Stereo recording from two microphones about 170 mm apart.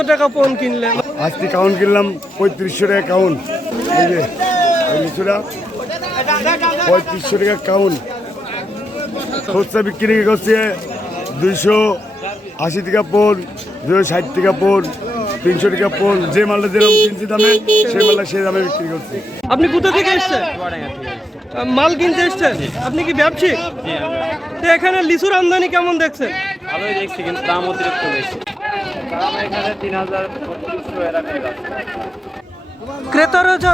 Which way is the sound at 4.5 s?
45° left (ahead or behind).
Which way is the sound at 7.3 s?
20° left (ahead or behind).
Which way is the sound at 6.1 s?
40° left (ahead or behind).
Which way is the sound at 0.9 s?
10° left (ahead or behind).